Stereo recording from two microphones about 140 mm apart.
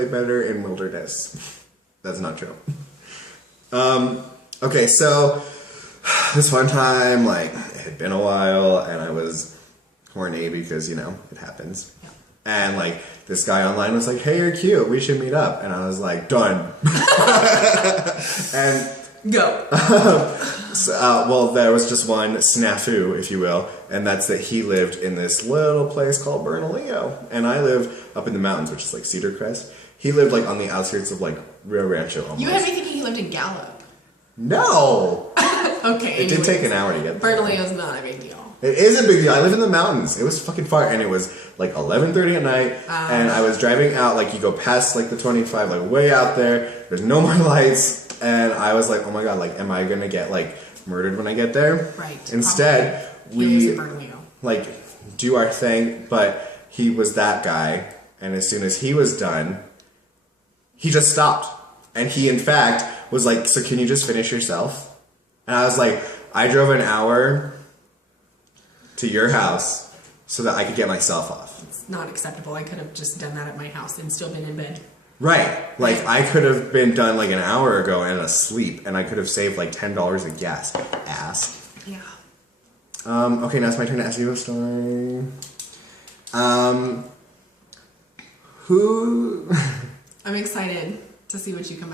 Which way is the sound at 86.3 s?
20° right (ahead or behind).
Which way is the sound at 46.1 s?
15° right (ahead or behind).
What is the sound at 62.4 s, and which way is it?
Speech, 15° right (ahead or behind).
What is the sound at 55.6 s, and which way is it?
Speech, 15° right (ahead or behind).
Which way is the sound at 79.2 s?
20° right (ahead or behind).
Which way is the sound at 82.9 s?
15° right (ahead or behind).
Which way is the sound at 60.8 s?
15° right (ahead or behind).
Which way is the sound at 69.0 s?
15° right (ahead or behind).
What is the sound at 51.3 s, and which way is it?
Speech, 15° right (ahead or behind).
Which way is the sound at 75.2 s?
15° right (ahead or behind).